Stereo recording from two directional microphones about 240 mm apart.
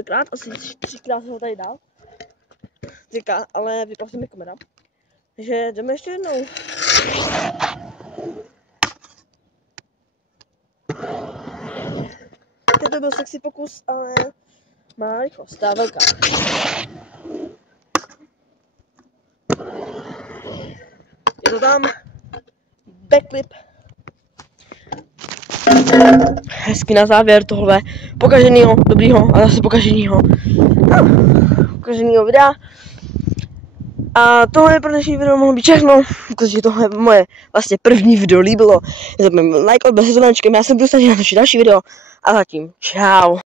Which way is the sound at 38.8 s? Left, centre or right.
Centre.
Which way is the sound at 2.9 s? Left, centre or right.
Left.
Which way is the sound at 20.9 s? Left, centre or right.
Left.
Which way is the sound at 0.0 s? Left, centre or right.
Left.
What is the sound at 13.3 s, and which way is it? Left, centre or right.
Speech, left.